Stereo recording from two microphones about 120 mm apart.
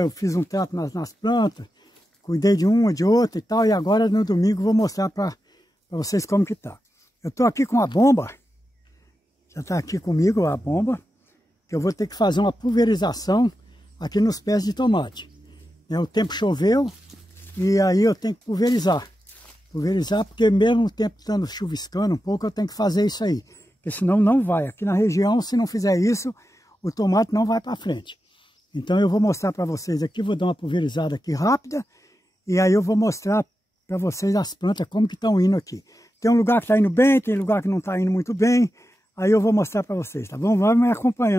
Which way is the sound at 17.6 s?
30° left (ahead or behind).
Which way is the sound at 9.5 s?
25° left (ahead or behind).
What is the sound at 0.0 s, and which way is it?
Speech, 30° left (ahead or behind).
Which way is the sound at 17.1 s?
5° left (ahead or behind).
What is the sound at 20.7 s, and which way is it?
Speech, 35° left (ahead or behind).